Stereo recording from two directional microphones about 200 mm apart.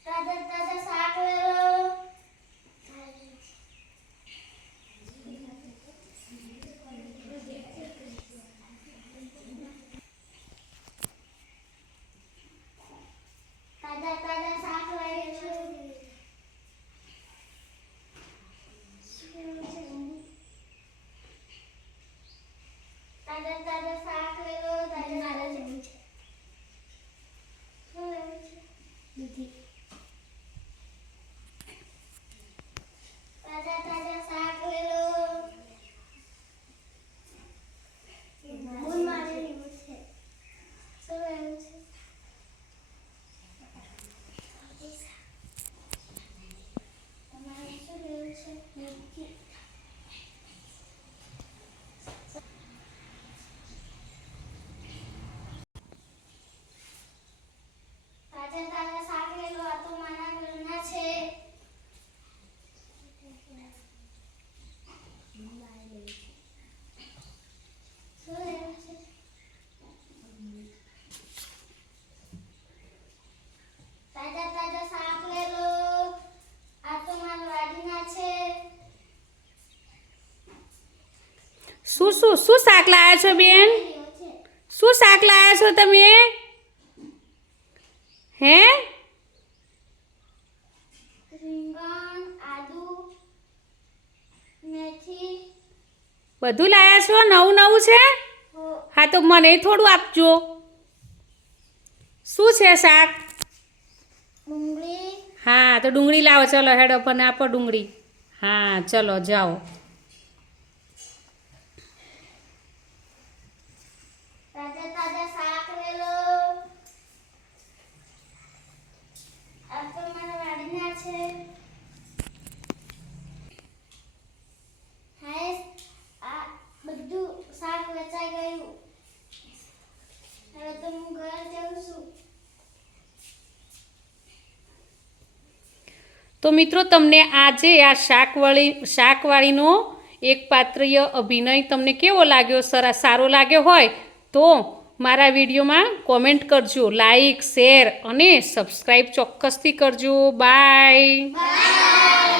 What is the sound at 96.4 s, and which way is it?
A woman's voice, 10° right (ahead or behind).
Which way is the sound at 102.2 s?
10° right (ahead or behind).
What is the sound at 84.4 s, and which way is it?
A woman's voice, 10° right (ahead or behind).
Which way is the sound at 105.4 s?
20° right (ahead or behind).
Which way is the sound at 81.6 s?
10° right (ahead or behind).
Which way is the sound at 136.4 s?
5° right (ahead or behind).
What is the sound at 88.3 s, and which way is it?
Speech, 10° right (ahead or behind).